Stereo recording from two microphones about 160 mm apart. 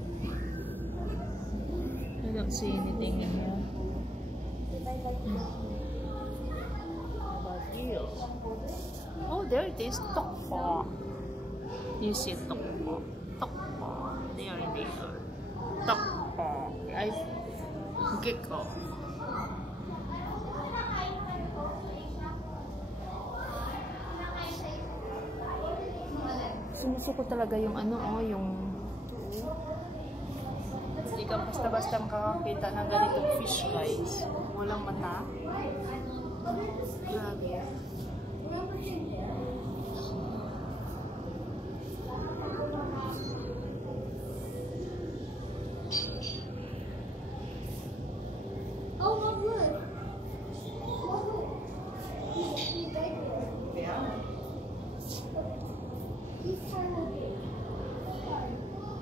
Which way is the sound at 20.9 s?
35° left (ahead or behind).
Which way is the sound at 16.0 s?
35° left (ahead or behind).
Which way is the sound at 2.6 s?
20° left (ahead or behind).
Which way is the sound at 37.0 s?
10° left (ahead or behind).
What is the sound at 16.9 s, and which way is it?
Speech, centre (ahead or behind).